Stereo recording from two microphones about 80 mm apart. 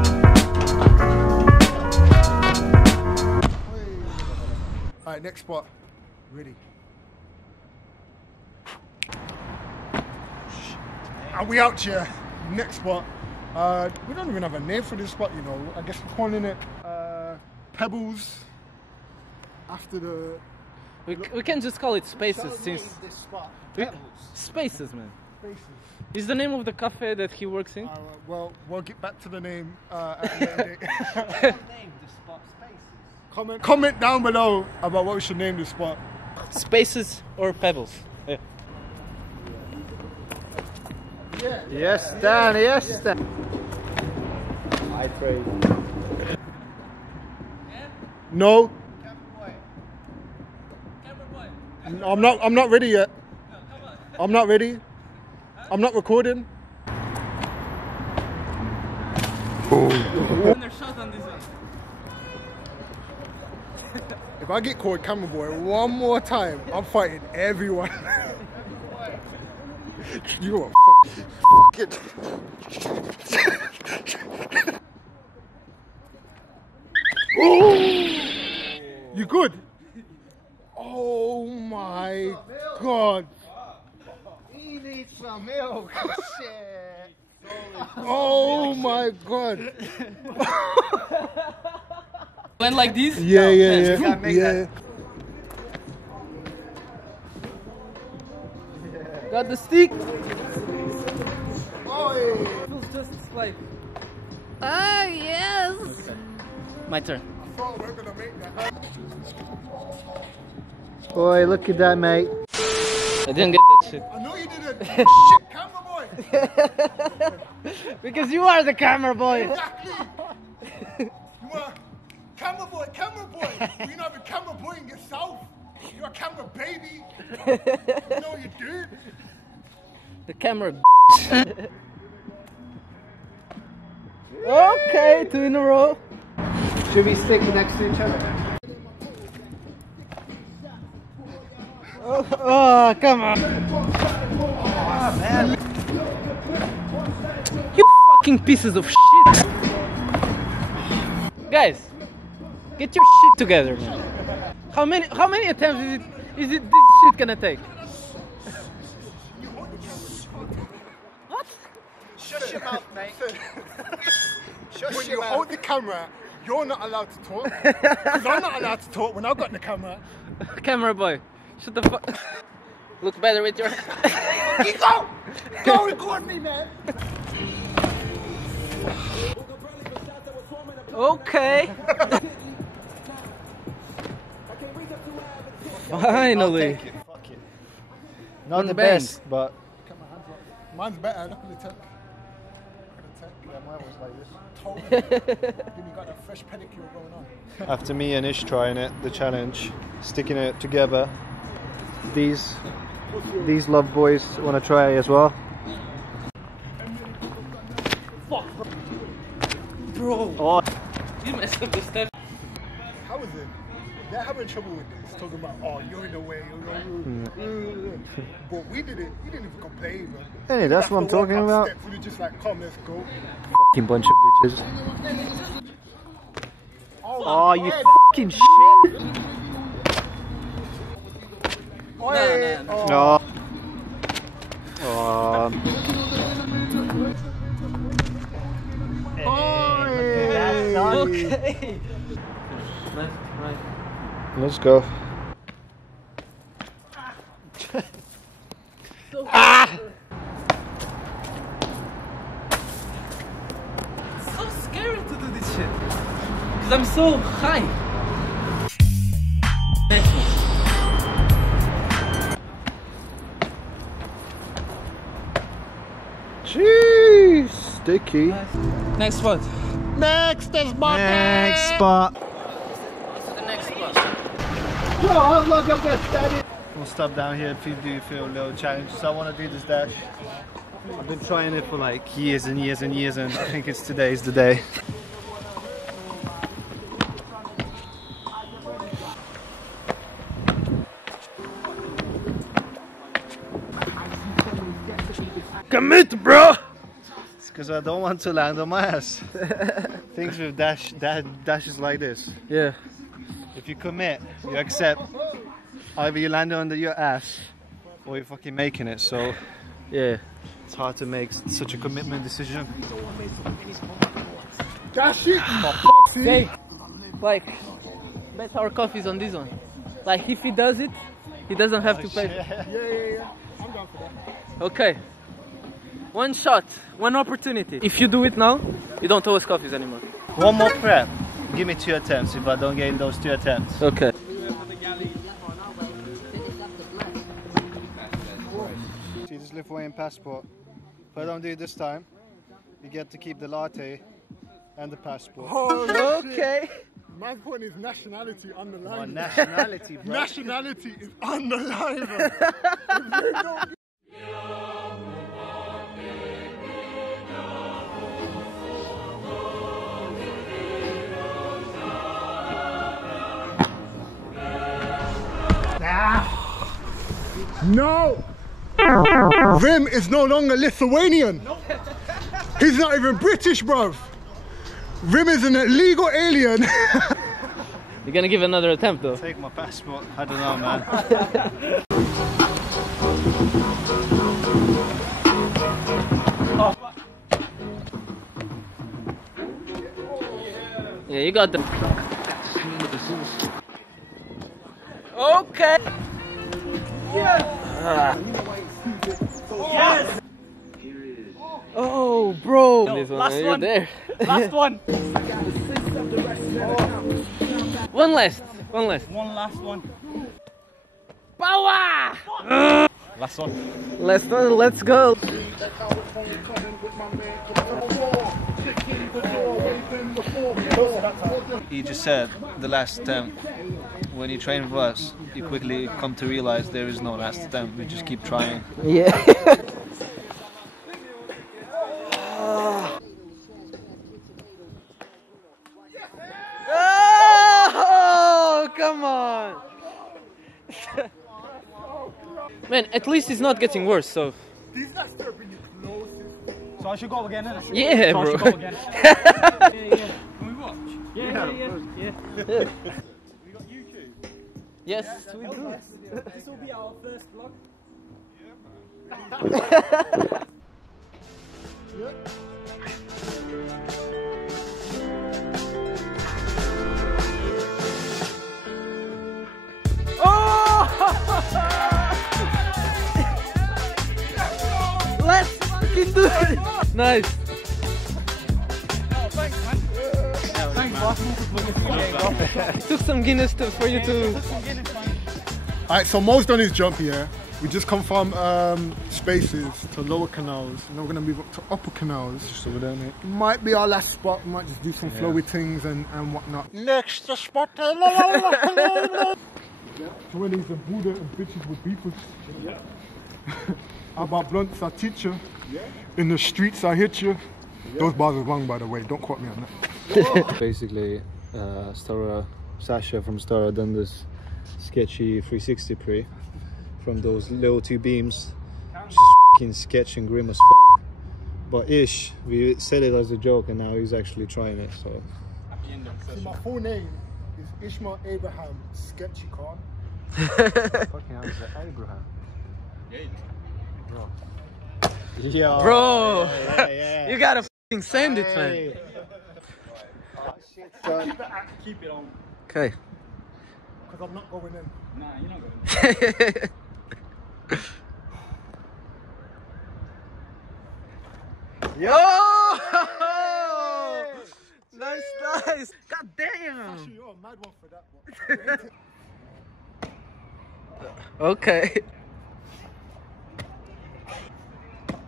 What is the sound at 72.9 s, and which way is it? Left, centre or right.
Speech, centre.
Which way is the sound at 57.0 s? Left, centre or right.
Left.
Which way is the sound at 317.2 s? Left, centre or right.
Right.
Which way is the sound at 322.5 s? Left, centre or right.
Centre.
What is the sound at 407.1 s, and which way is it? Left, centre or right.
Speech, right.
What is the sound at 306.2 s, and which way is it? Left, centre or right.
Speech, centre.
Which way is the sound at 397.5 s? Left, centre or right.
Right.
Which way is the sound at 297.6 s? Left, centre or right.
Centre.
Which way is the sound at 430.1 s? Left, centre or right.
Right.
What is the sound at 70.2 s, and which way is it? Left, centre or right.
Speech, right.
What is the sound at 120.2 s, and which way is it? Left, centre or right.
Music, right.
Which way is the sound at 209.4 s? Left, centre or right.
Centre.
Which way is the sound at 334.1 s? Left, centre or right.
Left.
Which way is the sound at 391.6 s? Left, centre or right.
Left.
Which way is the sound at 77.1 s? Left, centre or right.
Centre.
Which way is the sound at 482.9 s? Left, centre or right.
Right.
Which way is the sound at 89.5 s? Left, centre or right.
Left.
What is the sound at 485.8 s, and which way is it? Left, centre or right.
Speech, centre.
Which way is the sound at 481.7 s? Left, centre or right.
Left.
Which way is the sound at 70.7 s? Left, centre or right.
Centre.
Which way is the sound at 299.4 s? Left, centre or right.
Centre.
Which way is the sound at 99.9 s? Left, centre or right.
Left.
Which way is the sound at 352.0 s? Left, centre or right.
Right.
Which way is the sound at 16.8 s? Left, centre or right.
Right.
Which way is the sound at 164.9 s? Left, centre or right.
Centre.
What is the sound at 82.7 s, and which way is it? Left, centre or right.
A man's voice, centre.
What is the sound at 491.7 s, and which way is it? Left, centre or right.
Speech, right.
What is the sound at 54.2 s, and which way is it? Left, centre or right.
A man's voice, centre.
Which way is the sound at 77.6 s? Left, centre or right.
Centre.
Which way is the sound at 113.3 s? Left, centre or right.
Centre.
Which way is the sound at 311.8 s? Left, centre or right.
Left.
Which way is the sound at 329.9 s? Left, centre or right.
Left.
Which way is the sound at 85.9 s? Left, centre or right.
Right.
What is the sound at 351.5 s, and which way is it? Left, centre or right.
Speech, centre.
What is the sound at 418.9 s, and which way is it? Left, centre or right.
Speech, right.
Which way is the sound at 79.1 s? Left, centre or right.
Centre.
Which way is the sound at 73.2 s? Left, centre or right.
Centre.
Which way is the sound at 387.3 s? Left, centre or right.
Centre.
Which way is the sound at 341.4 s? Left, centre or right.
Centre.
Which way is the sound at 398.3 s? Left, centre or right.
Right.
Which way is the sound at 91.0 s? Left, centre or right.
Left.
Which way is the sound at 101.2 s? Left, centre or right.
Left.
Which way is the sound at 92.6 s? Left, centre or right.
Centre.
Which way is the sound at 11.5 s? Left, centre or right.
Centre.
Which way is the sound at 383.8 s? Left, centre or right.
Left.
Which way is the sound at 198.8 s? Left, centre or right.
Centre.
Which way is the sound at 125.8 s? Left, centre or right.
Centre.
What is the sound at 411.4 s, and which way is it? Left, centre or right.
Speech, centre.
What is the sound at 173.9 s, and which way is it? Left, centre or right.
Chuckle, centre.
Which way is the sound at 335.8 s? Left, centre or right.
Left.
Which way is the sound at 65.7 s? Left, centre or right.
Centre.